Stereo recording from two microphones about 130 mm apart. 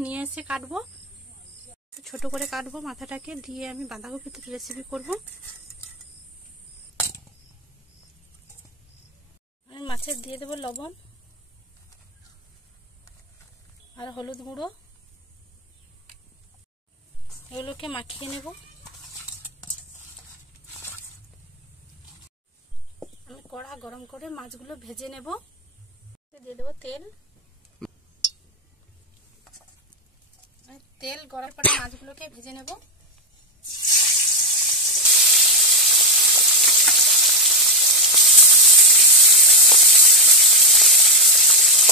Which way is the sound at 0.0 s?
10° right (ahead or behind).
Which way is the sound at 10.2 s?
45° left (ahead or behind).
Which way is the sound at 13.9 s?
35° left (ahead or behind).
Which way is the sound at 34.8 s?
Centre (ahead or behind).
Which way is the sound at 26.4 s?
10° left (ahead or behind).